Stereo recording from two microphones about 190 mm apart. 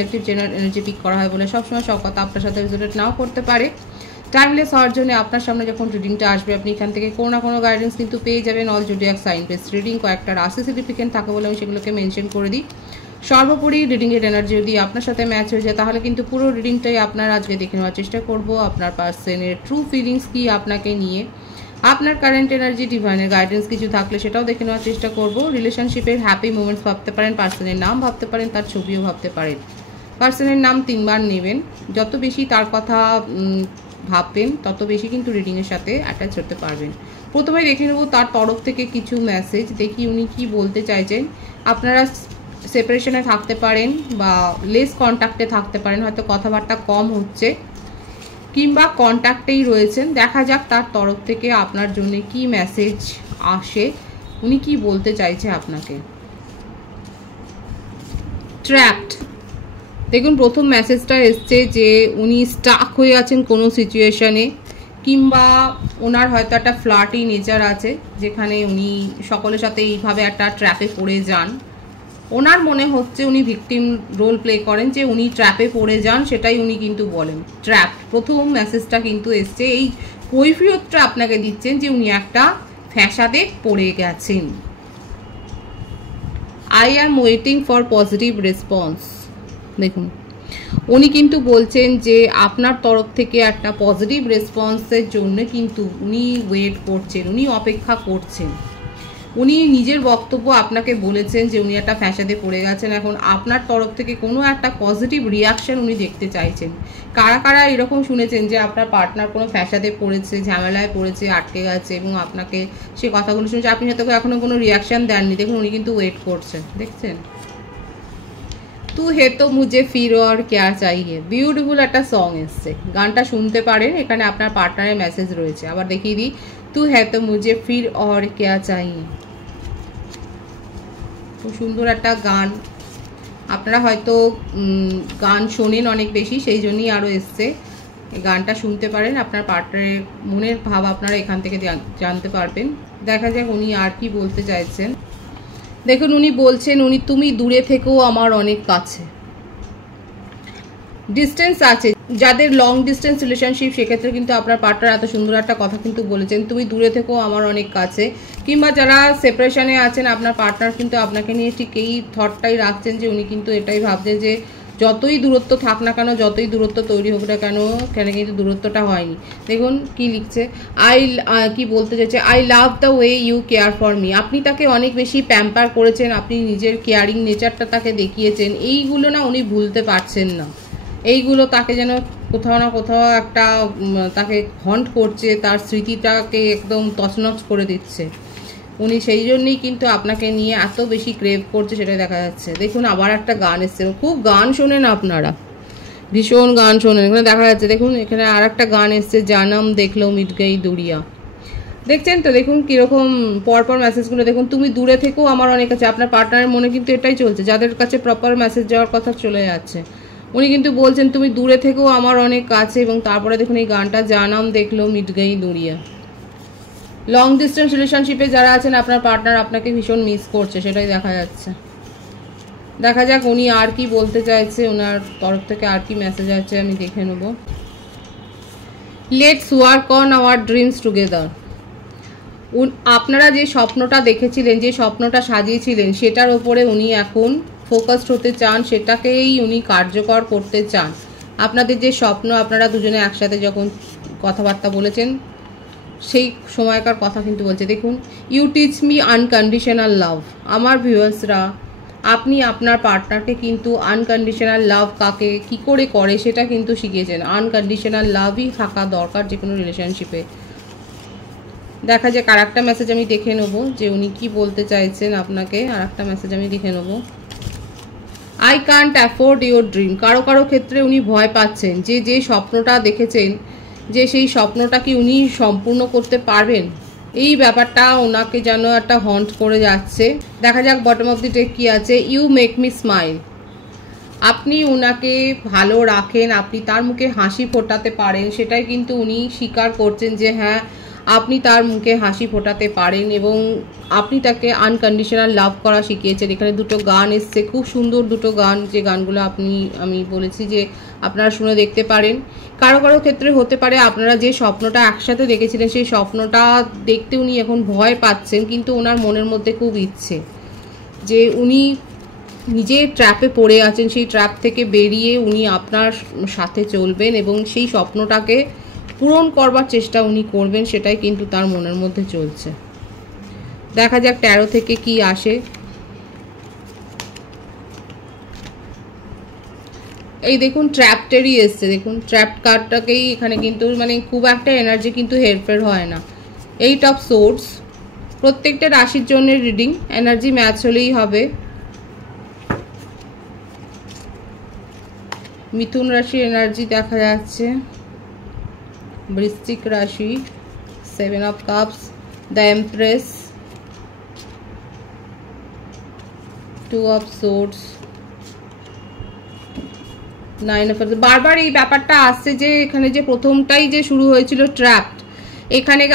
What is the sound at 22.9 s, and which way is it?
A woman's voice, 60° left (ahead or behind).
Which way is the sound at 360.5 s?
60° left (ahead or behind).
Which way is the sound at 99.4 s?
60° left (ahead or behind).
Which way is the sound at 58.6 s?
60° left (ahead or behind).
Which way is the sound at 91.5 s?
55° left (ahead or behind).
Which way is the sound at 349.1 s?
55° left (ahead or behind).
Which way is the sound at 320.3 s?
50° left (ahead or behind).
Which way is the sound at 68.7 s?
60° left (ahead or behind).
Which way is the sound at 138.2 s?
60° left (ahead or behind).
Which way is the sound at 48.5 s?
60° left (ahead or behind).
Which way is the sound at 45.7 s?
60° left (ahead or behind).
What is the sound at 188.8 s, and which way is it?
A man's voice, 55° left (ahead or behind).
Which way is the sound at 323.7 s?
50° left (ahead or behind).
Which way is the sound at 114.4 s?
60° left (ahead or behind).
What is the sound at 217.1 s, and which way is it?
A woman's voice, 60° left (ahead or behind).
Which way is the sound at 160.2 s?
55° left (ahead or behind).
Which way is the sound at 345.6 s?
55° left (ahead or behind).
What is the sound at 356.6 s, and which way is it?
A woman's voice, 60° left (ahead or behind).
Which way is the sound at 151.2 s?
55° left (ahead or behind).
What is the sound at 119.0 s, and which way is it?
A woman's voice, 60° left (ahead or behind).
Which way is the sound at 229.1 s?
55° left (ahead or behind).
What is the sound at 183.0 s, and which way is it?
Speech, 55° left (ahead or behind).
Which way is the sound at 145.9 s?
50° left (ahead or behind).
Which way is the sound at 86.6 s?
60° left (ahead or behind).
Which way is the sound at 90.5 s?
60° left (ahead or behind).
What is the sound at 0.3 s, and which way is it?
A woman's voice, 60° left (ahead or behind).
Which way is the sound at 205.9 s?
60° left (ahead or behind).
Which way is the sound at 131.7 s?
60° left (ahead or behind).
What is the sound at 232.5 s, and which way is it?
A woman's voice, 60° left (ahead or behind).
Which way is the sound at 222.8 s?
60° left (ahead or behind).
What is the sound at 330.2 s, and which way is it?
A woman's voice, 50° left (ahead or behind).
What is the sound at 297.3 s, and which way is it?
A woman's voice, 55° left (ahead or behind).